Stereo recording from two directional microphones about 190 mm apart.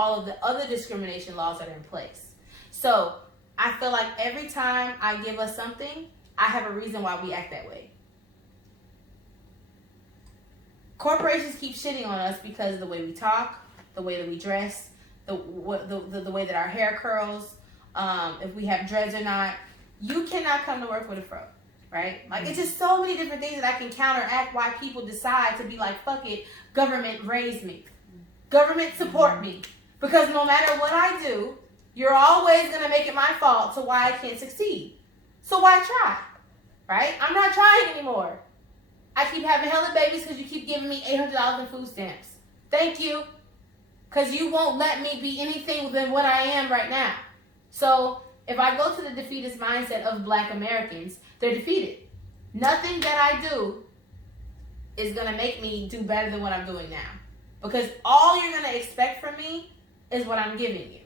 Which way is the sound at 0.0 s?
15° right (ahead or behind).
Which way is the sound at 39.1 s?
15° right (ahead or behind).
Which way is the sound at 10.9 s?
15° right (ahead or behind).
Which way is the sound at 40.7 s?
15° right (ahead or behind).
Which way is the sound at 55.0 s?
15° right (ahead or behind).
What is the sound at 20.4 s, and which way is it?
A woman's voice, 15° right (ahead or behind).